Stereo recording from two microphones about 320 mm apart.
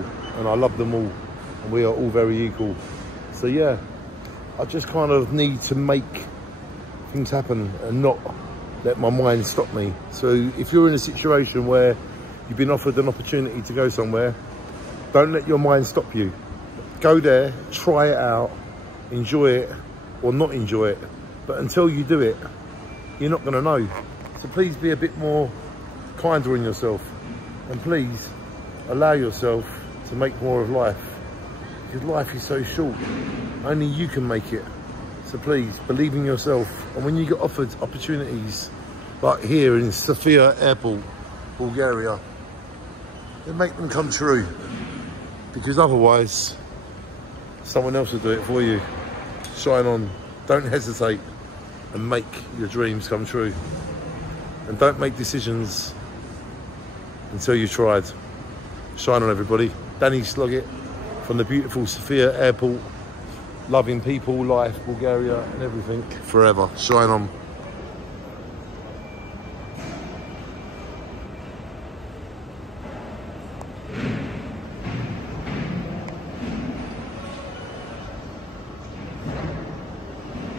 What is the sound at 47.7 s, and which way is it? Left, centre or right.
A man's voice, centre.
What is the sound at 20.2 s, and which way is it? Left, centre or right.
Speech, centre.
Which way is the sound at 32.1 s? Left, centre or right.
Centre.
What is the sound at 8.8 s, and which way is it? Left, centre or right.
Speech, centre.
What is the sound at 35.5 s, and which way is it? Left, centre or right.
Speech, centre.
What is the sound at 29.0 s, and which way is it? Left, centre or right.
Speech, centre.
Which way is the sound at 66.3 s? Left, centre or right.
Right.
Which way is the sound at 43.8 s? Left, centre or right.
Centre.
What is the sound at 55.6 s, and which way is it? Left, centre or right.
Speech, centre.